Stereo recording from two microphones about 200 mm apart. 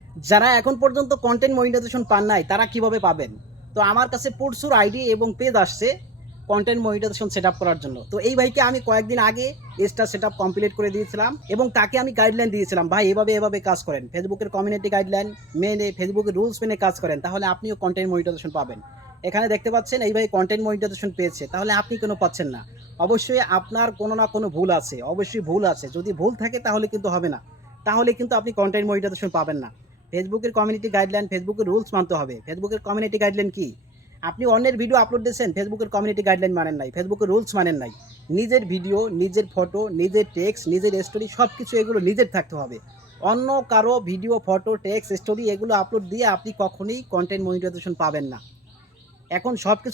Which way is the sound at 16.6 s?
15° right (ahead or behind).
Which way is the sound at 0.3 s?
15° right (ahead or behind).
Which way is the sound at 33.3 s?
15° right (ahead or behind).